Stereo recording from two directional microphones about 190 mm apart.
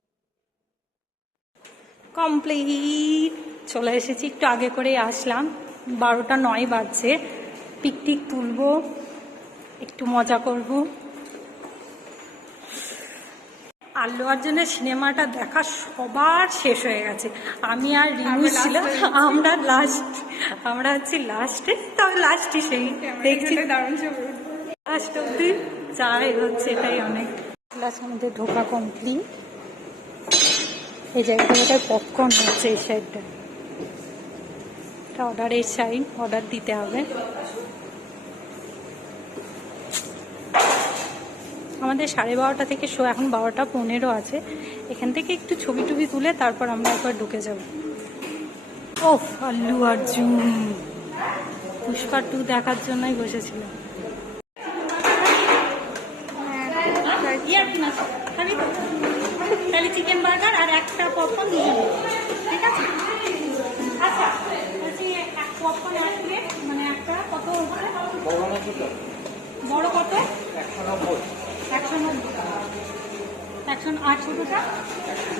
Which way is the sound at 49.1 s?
10° left (ahead or behind).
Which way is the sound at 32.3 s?
10° right (ahead or behind).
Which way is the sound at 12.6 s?
10° right (ahead or behind).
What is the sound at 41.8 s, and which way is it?
A woman's voice, centre (ahead or behind).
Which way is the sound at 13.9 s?
15° right (ahead or behind).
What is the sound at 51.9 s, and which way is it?
A woman's voice, 10° left (ahead or behind).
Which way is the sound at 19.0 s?
20° right (ahead or behind).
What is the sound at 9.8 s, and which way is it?
A woman's voice, 5° right (ahead or behind).